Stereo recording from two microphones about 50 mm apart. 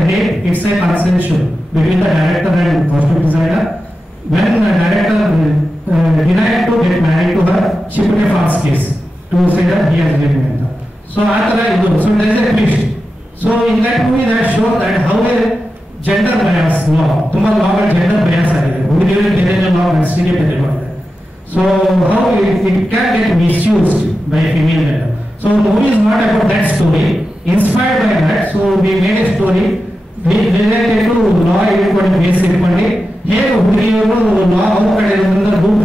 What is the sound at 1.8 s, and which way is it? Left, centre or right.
Chant, centre.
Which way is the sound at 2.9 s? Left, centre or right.
Right.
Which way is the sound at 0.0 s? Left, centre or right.
Centre.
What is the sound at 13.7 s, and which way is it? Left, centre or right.
Chant, centre.